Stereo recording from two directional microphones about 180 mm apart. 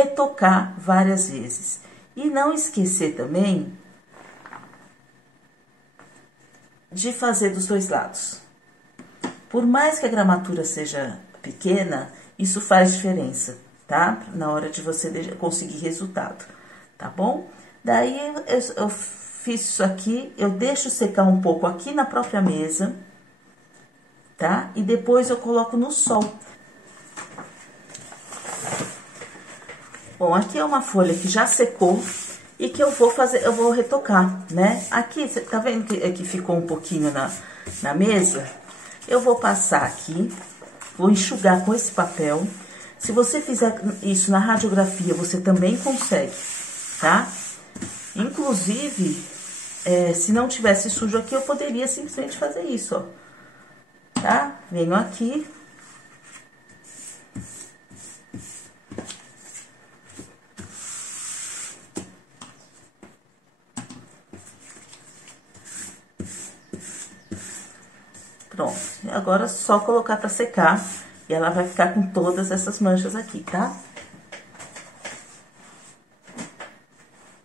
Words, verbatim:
Retocar várias vezes. E não esquecer também de fazer dos dois lados. Por mais que a gramatura seja pequena, isso faz diferença, tá? Na hora de você conseguir resultado, tá bom? Daí, eu, eu fiz isso aqui, eu deixo secar um pouco aqui na própria mesa, tá? E depois eu coloco no sol. Bom, aqui é uma folha que já secou e que eu vou fazer, eu vou retocar, né? Aqui, você tá vendo que, que ficou um pouquinho na, na mesa? Eu vou passar aqui, vou enxugar com esse papel. Se você fizer isso na radiografia, você também consegue, tá? Inclusive, é, se não tivesse sujo aqui, eu poderia simplesmente fazer isso, ó. Tá? Venho aqui. Pronto. Agora é só colocar pra secar e ela vai ficar com todas essas manchas aqui, tá?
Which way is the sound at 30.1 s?
10° left (ahead or behind).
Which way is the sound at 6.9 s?
10° left (ahead or behind).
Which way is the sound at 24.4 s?
15° left (ahead or behind).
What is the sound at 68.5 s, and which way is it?
Speech, 10° left (ahead or behind).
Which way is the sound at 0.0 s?
5° left (ahead or behind).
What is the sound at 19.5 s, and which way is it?
Speech, 10° left (ahead or behind).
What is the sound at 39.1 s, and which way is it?
Speech, 5° left (ahead or behind).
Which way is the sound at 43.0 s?
15° left (ahead or behind).